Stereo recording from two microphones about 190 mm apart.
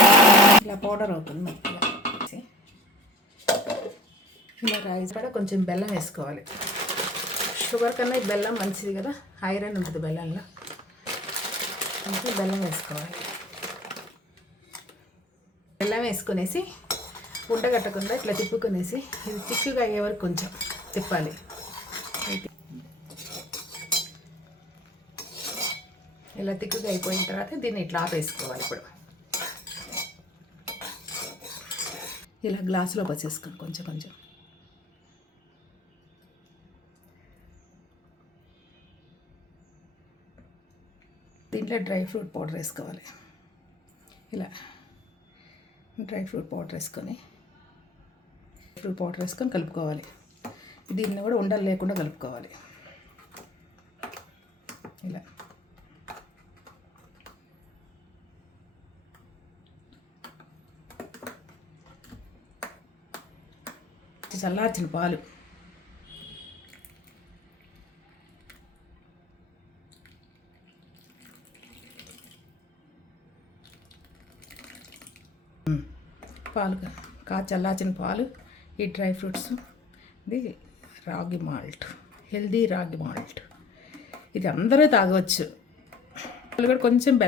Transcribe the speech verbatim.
ఇలా పౌడర్ అవుతుంది మెత్తగా. ఇలా రైస్ కూడా కొంచెం బెల్లం వేసుకోవాలి. షుగర్ కన్నా ఈ బెల్లం మంచిది కదా, ఐరన్ ఉంటుంది బెల్లంలో. కొంచెం బెల్లం వేసుకోవాలి. బెల్లం వేసుకునేసి ఉండగట్టకుండా ఇట్లా తిప్పుకునేసి ఇది తిక్కుగా అయ్యే వరకు కొంచెం తిప్పాలి. ఇలా తిక్కుగా అయిపోయిన తర్వాత దీన్ని ఇట్లా ఆపేసుకోవాలి. ఇప్పుడు ఇలా గ్లాసులో పోసేసుకోండి కొంచెం కొంచెం. దీంట్లో డ్రై ఫ్రూట్ పౌడర్ వేసుకోవాలి. ఇలా డ్రై ఫ్రూట్ పౌడర్ వేసుకొని ఫ్రూట్ పౌడర్ వేసుకొని కలుపుకోవాలి. దీన్ని కూడా ఉండలు లేకుండా కలుపుకోవాలి. ఇలా చల్లార్చిన పాలు పాలు కా చల్లార్చిన పాలు, ఈ డ్రై ఫ్రూట్స్, ఇది రాగి మాల్ట్, హెల్దీ రాగి మాల్ట్. ఇది అందరూ తాగవచ్చు. కూడా కొంచెం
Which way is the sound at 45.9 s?
35° left (ahead or behind).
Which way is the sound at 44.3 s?
25° left (ahead or behind).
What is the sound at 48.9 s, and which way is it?
Speech, 25° left (ahead or behind).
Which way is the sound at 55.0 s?
30° left (ahead or behind).